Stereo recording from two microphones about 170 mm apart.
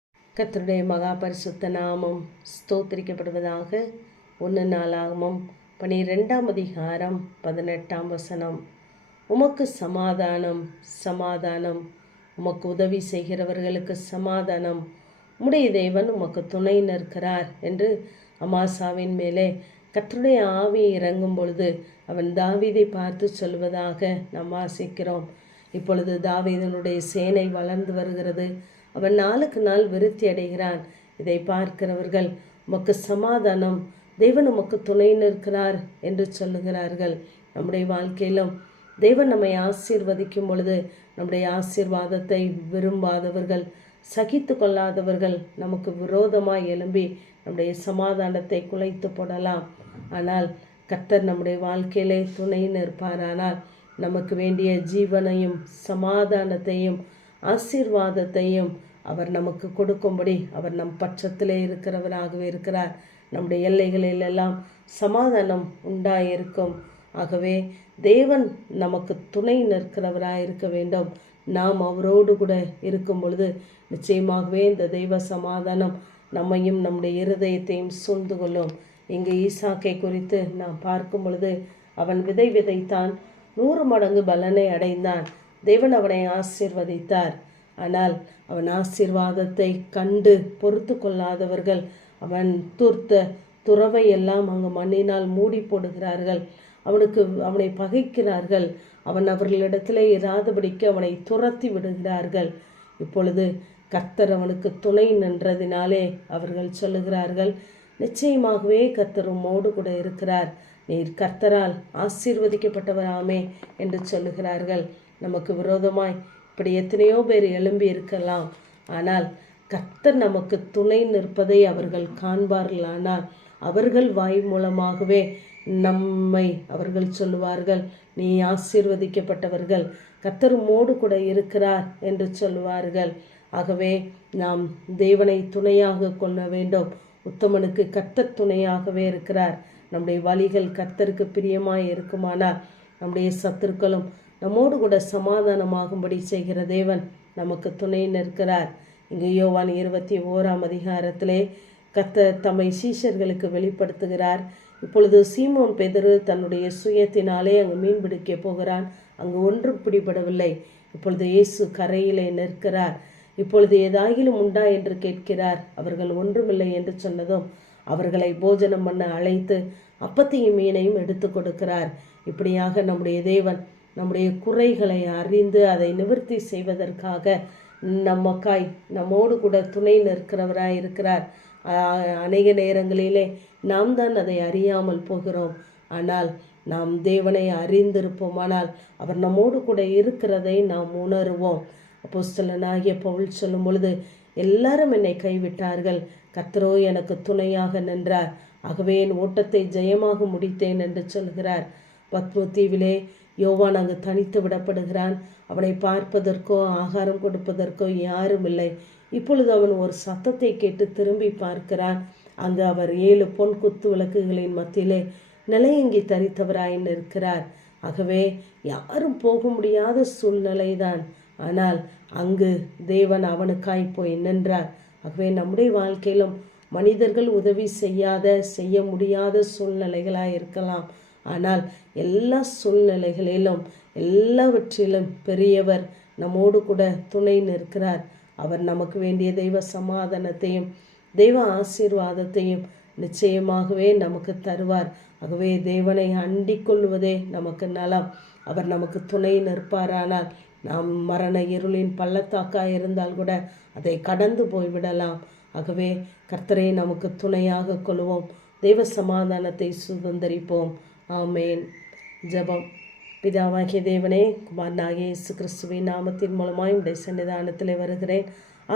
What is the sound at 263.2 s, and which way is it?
A woman's voice, 50° left (ahead or behind).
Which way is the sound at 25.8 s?
45° left (ahead or behind).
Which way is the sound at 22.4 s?
50° left (ahead or behind).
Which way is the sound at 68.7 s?
45° left (ahead or behind).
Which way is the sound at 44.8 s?
45° left (ahead or behind).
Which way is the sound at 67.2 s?
50° left (ahead or behind).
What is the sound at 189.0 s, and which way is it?
Speech, 40° left (ahead or behind).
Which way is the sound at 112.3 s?
45° left (ahead or behind).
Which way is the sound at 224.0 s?
40° left (ahead or behind).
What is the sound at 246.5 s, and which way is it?
A woman's voice, 45° left (ahead or behind).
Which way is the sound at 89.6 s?
40° left (ahead or behind).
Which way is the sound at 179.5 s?
40° left (ahead or behind).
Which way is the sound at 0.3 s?
55° left (ahead or behind).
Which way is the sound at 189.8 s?
45° left (ahead or behind).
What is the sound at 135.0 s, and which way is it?
A woman's voice, 40° left (ahead or behind).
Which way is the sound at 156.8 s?
45° left (ahead or behind).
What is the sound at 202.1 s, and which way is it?
Speech, 40° left (ahead or behind).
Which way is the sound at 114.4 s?
50° left (ahead or behind).